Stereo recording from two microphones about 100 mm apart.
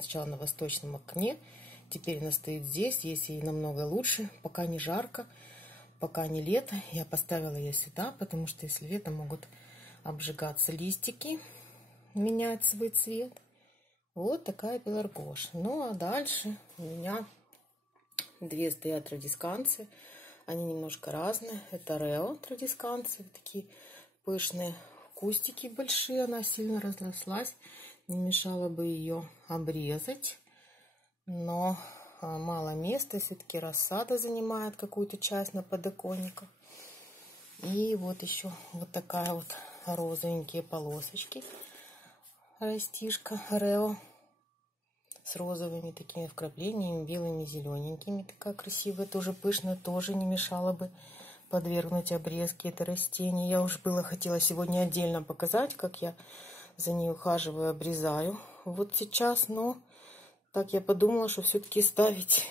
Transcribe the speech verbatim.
Сначала на восточном окне, теперь она стоит здесь. Есть ей намного лучше, пока не жарко, пока не лето. Я поставила ее сюда, потому что если лето, могут обжигаться листики, менять свой цвет. Вот такая пеларгоша. Ну а дальше у меня две стоят традисканции. Они немножко разные. Это Рео традисканции, такие пышные кустики большие. Она сильно разрослась. Не мешало бы ее обрезать. Но мало места. Все-таки рассада занимает какую-то часть на подоконниках. И вот еще вот такая вот розовенькие полосочки. Растишка Рео с розовыми такими вкраплениями, белыми, зелененькими. Такая красивая, тоже пышная, тоже не мешало бы подвергнуть обрезке это растение. Я уж было хотела сегодня отдельно показать, как я за ней ухаживаю, обрезаю вот сейчас, но так я подумала, что все-таки ставить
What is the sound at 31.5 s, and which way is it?
Speech, 20° left (ahead or behind).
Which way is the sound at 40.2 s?
20° left (ahead or behind).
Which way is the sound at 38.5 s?
35° left (ahead or behind).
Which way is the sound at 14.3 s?
25° left (ahead or behind).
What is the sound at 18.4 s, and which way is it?
Speech, 20° left (ahead or behind).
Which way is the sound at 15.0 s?
15° left (ahead or behind).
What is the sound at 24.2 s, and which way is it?
Speech, 20° left (ahead or behind).